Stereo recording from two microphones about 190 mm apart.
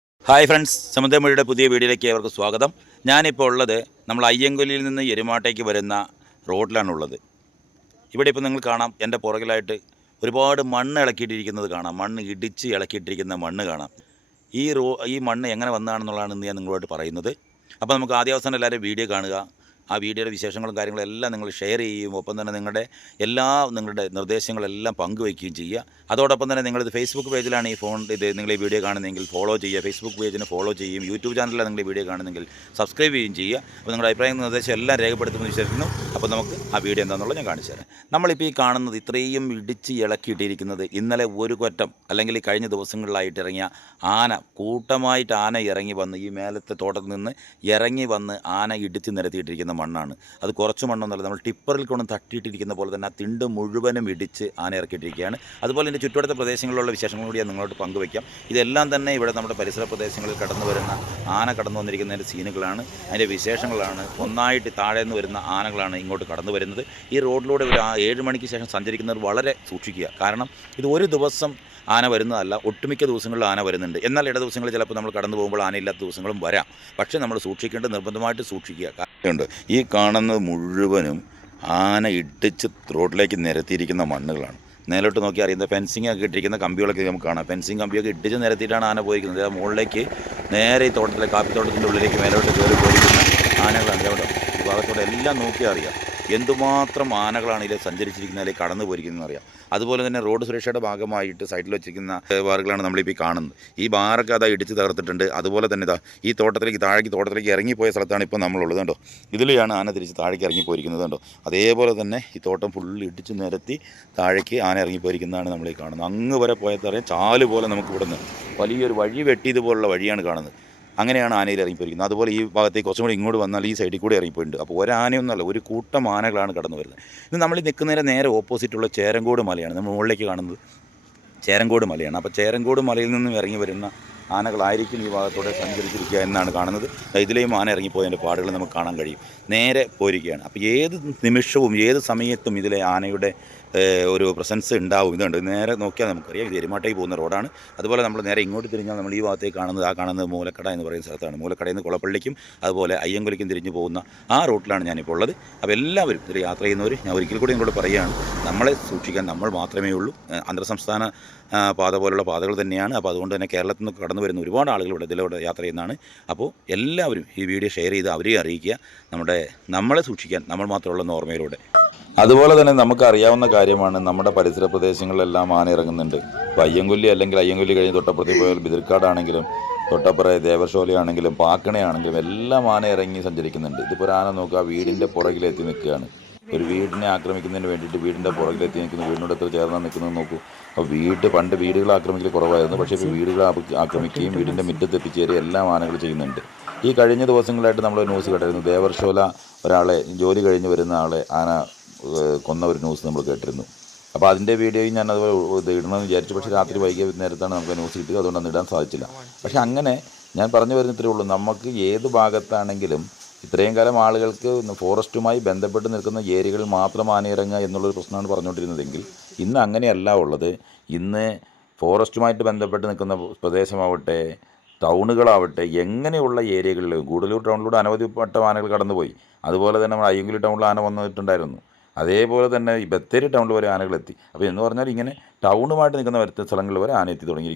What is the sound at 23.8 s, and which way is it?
Speech, 5° right (ahead or behind).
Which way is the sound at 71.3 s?
5° right (ahead or behind).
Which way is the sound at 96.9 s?
Centre (ahead or behind).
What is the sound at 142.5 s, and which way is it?
Speech, 10° left (ahead or behind).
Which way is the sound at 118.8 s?
5° left (ahead or behind).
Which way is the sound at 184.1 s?
25° left (ahead or behind).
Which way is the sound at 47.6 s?
15° right (ahead or behind).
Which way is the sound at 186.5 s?
Centre (ahead or behind).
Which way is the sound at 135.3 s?
60° left (ahead or behind).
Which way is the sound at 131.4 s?
15° left (ahead or behind).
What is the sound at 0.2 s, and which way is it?
Speech, centre (ahead or behind).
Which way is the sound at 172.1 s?
35° left (ahead or behind).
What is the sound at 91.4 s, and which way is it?
Speech, 45° right (ahead or behind).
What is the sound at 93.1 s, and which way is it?
Vehicle, 50° left (ahead or behind).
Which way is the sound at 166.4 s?
Centre (ahead or behind).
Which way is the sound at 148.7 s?
15° left (ahead or behind).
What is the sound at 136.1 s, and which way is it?
A man's voice, 10° left (ahead or behind).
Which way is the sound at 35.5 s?
5° right (ahead or behind).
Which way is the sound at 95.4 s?
60° left (ahead or behind).